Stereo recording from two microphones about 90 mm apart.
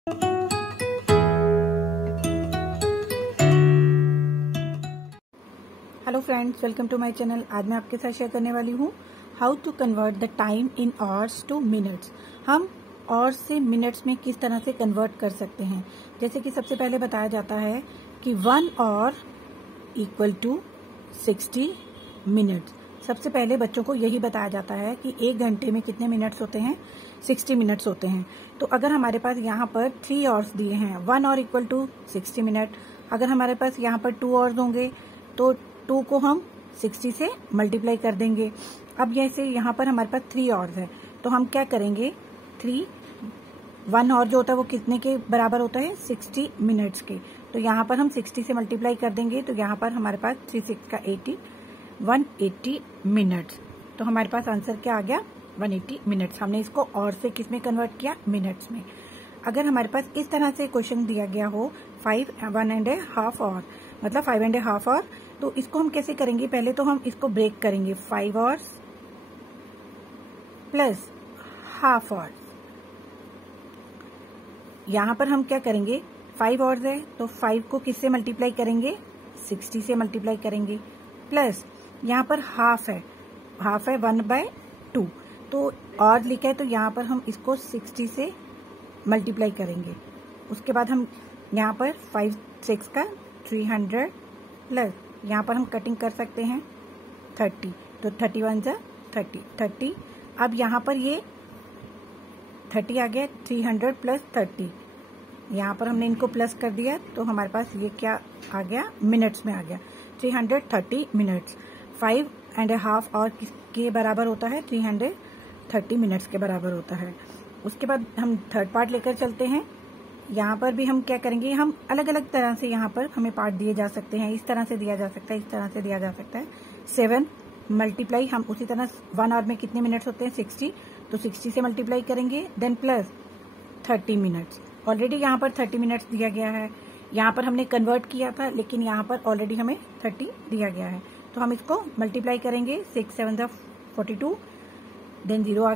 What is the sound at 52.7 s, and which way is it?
A woman's voice, 10° right (ahead or behind).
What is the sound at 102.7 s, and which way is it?
A woman's voice, 25° right (ahead or behind).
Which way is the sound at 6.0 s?
55° right (ahead or behind).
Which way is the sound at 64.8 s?
35° right (ahead or behind).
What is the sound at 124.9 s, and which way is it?
A woman's voice, 25° right (ahead or behind).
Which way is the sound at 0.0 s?
Centre (ahead or behind).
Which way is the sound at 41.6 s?
30° right (ahead or behind).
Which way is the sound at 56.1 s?
20° right (ahead or behind).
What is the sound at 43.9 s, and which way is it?
Speech, 35° right (ahead or behind).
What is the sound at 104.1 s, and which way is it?
A woman's voice, 30° right (ahead or behind).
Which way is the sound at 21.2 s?
40° right (ahead or behind).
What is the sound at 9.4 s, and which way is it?
Speech, 50° right (ahead or behind).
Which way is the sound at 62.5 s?
25° right (ahead or behind).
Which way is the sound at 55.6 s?
5° right (ahead or behind).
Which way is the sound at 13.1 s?
45° right (ahead or behind).